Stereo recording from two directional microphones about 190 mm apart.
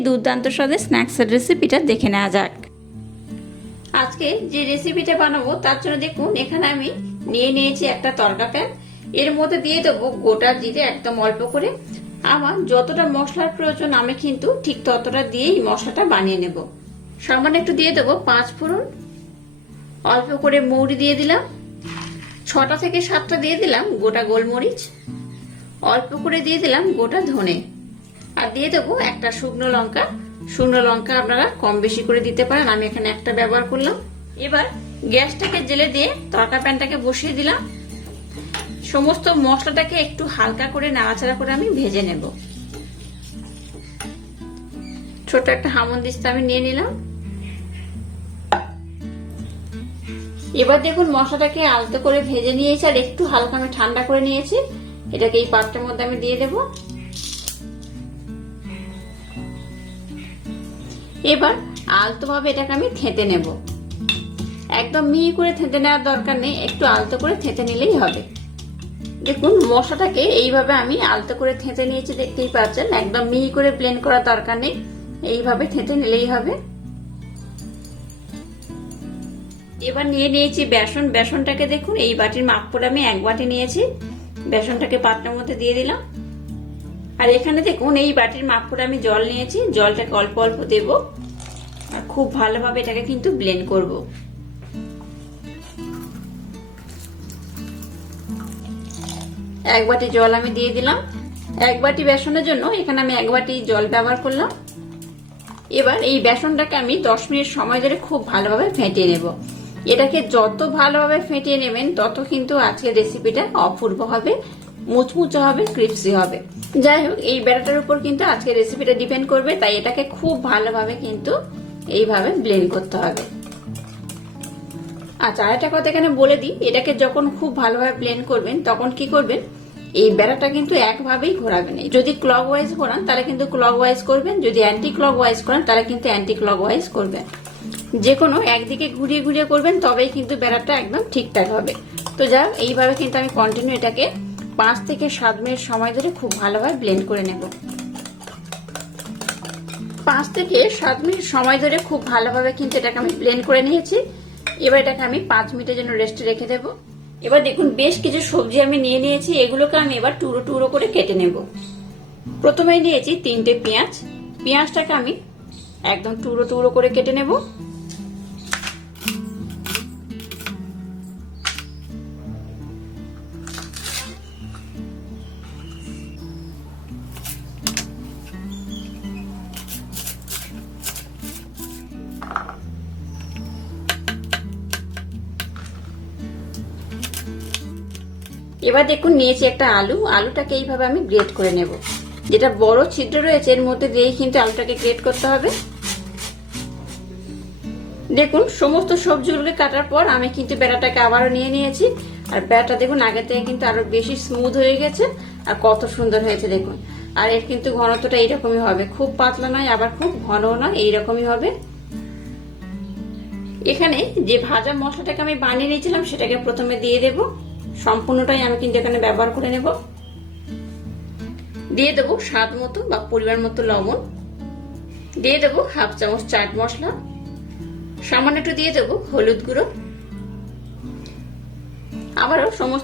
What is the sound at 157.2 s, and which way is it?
A woman's voice, 35° right (ahead or behind).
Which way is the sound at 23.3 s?
50° left (ahead or behind).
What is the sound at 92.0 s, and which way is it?
A woman's voice, 35° left (ahead or behind).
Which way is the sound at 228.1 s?
50° left (ahead or behind).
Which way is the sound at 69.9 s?
20° left (ahead or behind).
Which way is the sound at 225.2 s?
50° left (ahead or behind).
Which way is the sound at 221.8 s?
55° left (ahead or behind).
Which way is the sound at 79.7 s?
45° left (ahead or behind).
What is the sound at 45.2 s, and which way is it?
A woman's voice, 60° left (ahead or behind).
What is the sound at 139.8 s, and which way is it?
Speech, 30° left (ahead or behind).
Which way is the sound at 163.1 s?
35° left (ahead or behind).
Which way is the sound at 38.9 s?
60° left (ahead or behind).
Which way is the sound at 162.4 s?
35° left (ahead or behind).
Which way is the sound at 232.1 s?
25° left (ahead or behind).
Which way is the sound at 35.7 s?
55° left (ahead or behind).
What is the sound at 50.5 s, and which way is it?
A woman's voice, 30° right (ahead or behind).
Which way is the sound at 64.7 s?
30° left (ahead or behind).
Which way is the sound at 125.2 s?
30° left (ahead or behind).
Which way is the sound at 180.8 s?
Centre (ahead or behind).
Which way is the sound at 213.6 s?
40° left (ahead or behind).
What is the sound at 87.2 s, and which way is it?
A woman's voice, 40° left (ahead or behind).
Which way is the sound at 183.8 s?
Centre (ahead or behind).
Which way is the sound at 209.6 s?
30° left (ahead or behind).